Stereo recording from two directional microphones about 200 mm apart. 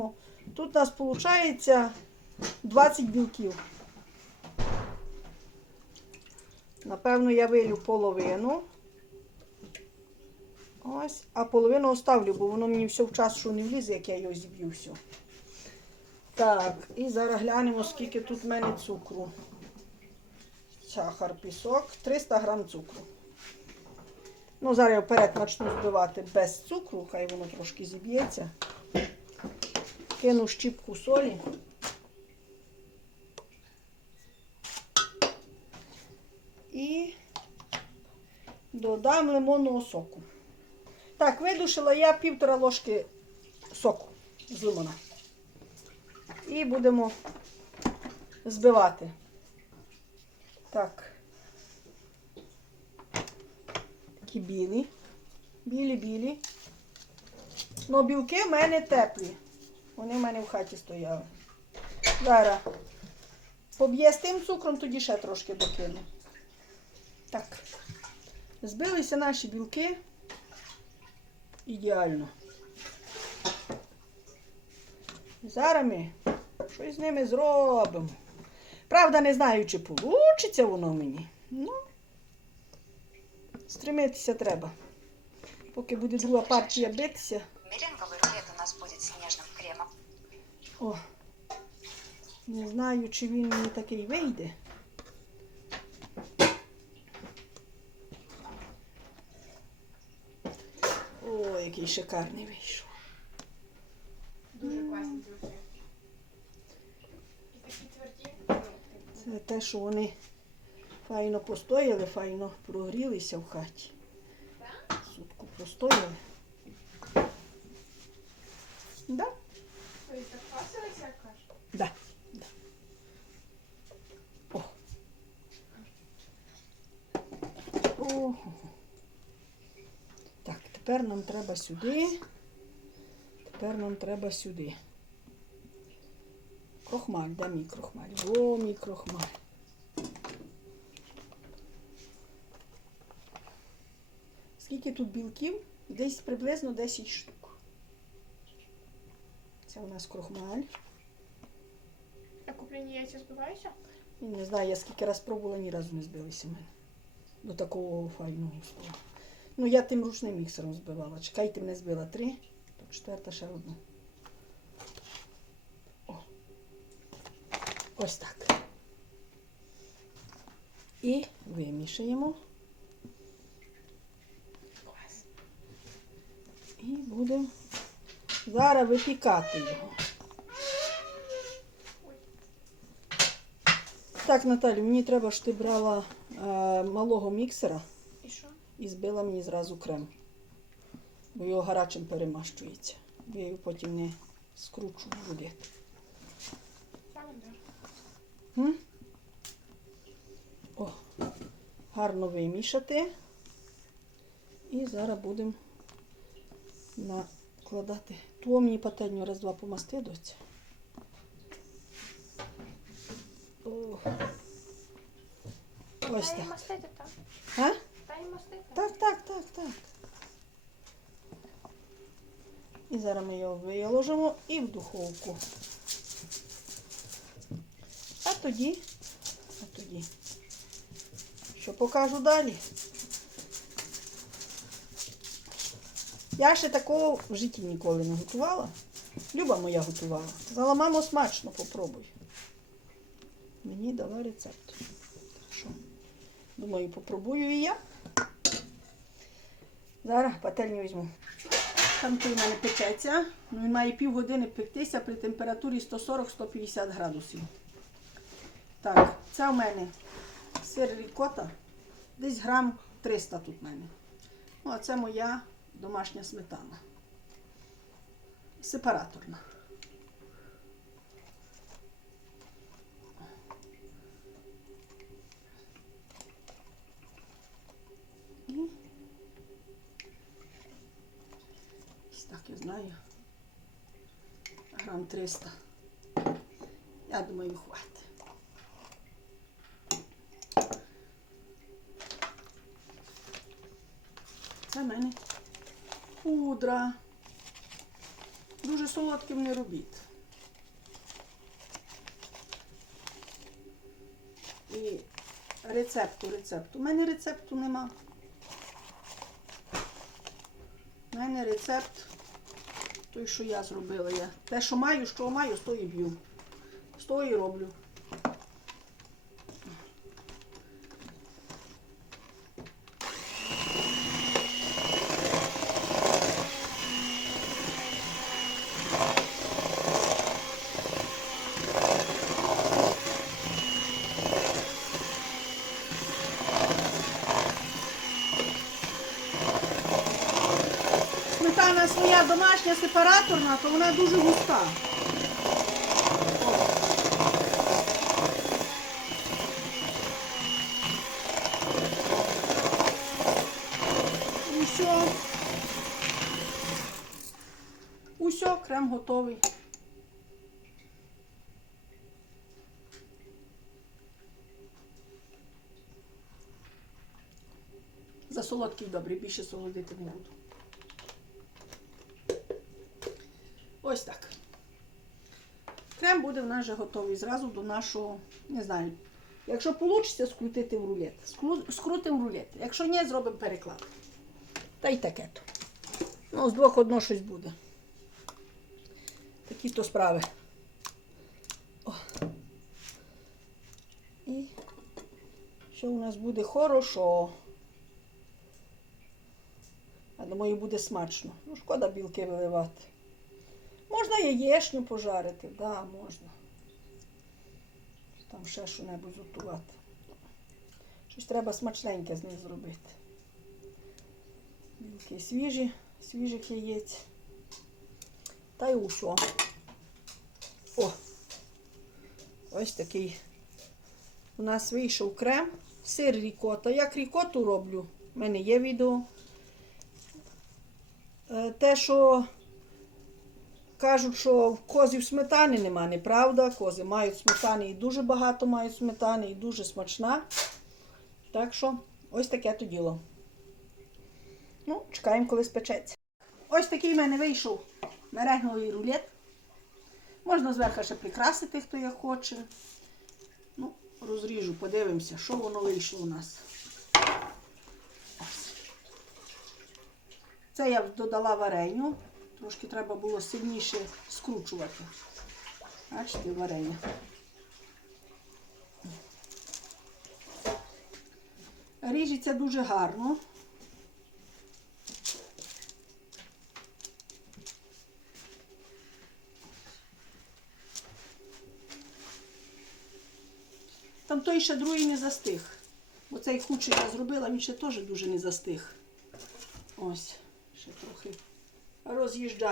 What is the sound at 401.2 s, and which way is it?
Speech, 10° right (ahead or behind).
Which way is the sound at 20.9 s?
20° right (ahead or behind).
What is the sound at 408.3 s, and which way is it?
Speech, 15° right (ahead or behind).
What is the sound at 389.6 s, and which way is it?
Speech, 30° right (ahead or behind).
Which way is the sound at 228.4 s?
20° right (ahead or behind).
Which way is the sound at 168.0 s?
15° right (ahead or behind).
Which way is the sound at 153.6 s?
55° right (ahead or behind).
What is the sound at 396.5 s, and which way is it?
Speech, 25° right (ahead or behind).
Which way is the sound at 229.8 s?
Centre (ahead or behind).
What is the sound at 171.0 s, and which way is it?
Speech, 30° right (ahead or behind).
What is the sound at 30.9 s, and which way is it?
Speech, 30° left (ahead or behind).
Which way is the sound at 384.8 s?
20° right (ahead or behind).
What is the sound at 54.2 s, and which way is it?
Speech, 20° right (ahead or behind).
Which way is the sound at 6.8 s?
5° right (ahead or behind).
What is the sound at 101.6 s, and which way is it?
Speech, 20° right (ahead or behind).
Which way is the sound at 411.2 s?
15° right (ahead or behind).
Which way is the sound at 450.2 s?
15° right (ahead or behind).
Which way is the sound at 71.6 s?
25° right (ahead or behind).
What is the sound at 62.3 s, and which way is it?
Speech, 15° right (ahead or behind).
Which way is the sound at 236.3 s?
25° right (ahead or behind).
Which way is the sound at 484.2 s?
25° right (ahead or behind).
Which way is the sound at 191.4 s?
25° right (ahead or behind).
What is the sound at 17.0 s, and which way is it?
Speech, 15° right (ahead or behind).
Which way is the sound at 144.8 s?
15° right (ahead or behind).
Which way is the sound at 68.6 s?
20° right (ahead or behind).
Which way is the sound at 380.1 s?
15° right (ahead or behind).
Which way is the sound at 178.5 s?
25° right (ahead or behind).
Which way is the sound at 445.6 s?
5° right (ahead or behind).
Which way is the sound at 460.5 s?
15° right (ahead or behind).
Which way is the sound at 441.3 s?
30° right (ahead or behind).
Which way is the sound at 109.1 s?
20° right (ahead or behind).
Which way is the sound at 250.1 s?
10° right (ahead or behind).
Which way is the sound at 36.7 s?
40° right (ahead or behind).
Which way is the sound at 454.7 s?
20° right (ahead or behind).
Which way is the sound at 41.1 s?
10° right (ahead or behind).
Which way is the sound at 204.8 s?
25° right (ahead or behind).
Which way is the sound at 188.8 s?
25° right (ahead or behind).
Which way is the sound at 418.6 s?
15° right (ahead or behind).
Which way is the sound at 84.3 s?
15° right (ahead or behind).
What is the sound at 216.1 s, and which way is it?
Speech, 25° right (ahead or behind).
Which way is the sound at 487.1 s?
25° right (ahead or behind).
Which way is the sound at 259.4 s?
15° right (ahead or behind).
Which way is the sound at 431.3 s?
30° right (ahead or behind).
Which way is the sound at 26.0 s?
20° right (ahead or behind).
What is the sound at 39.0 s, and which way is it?
Speech, 35° right (ahead or behind).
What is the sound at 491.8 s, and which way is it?
Speech, 25° right (ahead or behind).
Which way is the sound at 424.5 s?
30° right (ahead or behind).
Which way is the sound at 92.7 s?
15° right (ahead or behind).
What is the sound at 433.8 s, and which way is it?
Speech, 35° right (ahead or behind).